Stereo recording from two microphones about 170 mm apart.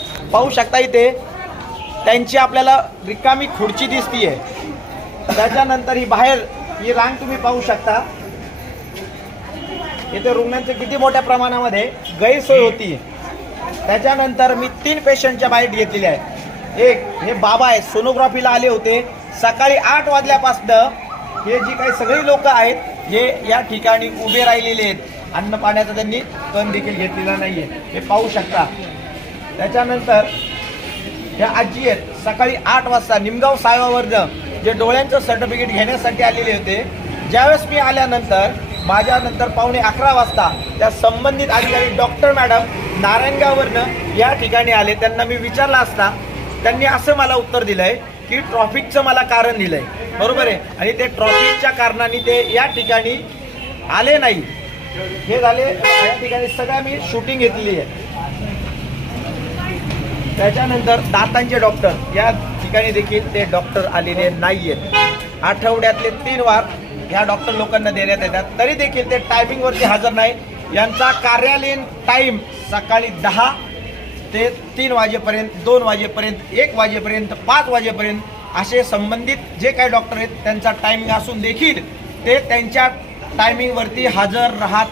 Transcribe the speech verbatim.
पाहू शकता इथे त्यांची आपल्याला रिकामी खुर्ची दिसतीये. त्याच्यानंतर ही बाहेर ही रांग तुम्ही पाहू शकता. इथे रुग्णांचे किती मोठ्या प्रमाणामध्ये गैरसोय होती. त्याच्यानंतर मी तीन पेशंटच्या बाईट घेतलेल्या आहेत. एक हे बाबा आहेत, सोनोग्राफीला आले होते. सकाळी आठ वाजल्यापासून हे जी काही सगळी लोक आहेत हे या ठिकाणी उभे राहिलेले आहेत. अन्न पाण्याचा त्यांनी कण देखील घेतलेला नाहीये, हे पाहू शकता. त्याच्यानंतर ह्या आजी आहेत, सकाळी आठ वाजता निमगाव साहेबावरनं जे डोळ्यांचं सर्टिफिकेट घेण्यासाठी आलेले होते. ज्यावेळेस मी आल्यानंतर माझ्यानंतर पावणे अकरा वाजता त्या संबंधित अधिकारी डॉक्टर मॅडम नारायणगाववरनं या ठिकाणी आले. त्यांना मी विचारलं असता त्यांनी असं मला उत्तर दिलं आहे की ट्रॉफिकचं मला कारण दिलं आहे, बरोबर आहे, आणि ते ट्रॉफिकच्या कारणाने ते या ठिकाणी आले नाही. हे झाले या ठिकाणी सगळ्या मी शूटिंग घेतलेली आहे. त्याच्यानंतर दातांचे डॉक्टर या ठिकाणी देखील ते डॉक्टर आलेले नाही आहेत. आठवड्यातले तीन वार ह्या डॉक्टर लोकांना देण्यात येतात, तरी देखील ते टायमिंगवरती हजर नाही. यांचा कार्यालयीन टाईम सकाळी दहा ते तीन वाजेपर्यंत, दोन वाजेपर्यंत, एक वाजेपर्यंत, पाच वाजेपर्यंत असे संबंधित जे काही डॉक्टर आहेत त्यांचा टायमिंग असून देखील ते त्यांच्या टायमिंगवरती हजर राहत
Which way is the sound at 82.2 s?
20° left (ahead or behind).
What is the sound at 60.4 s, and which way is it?
Speech, 20° left (ahead or behind).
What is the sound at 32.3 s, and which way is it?
A man's voice, 20° left (ahead or behind).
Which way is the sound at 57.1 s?
25° left (ahead or behind).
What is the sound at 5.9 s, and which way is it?
A man's voice, 30° left (ahead or behind).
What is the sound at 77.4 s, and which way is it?
Speech, 20° left (ahead or behind).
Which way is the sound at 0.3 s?
10° left (ahead or behind).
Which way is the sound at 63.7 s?
15° left (ahead or behind).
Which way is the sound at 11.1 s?
35° left (ahead or behind).